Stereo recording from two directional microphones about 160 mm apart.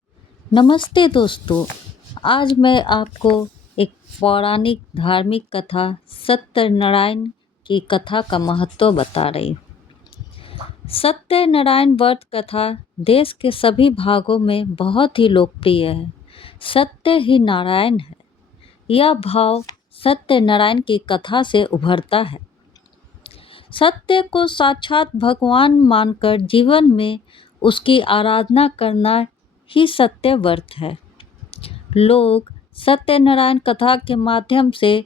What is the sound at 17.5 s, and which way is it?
Speech, 35° left (ahead or behind).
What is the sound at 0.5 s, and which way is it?
A woman's voice, 30° left (ahead or behind).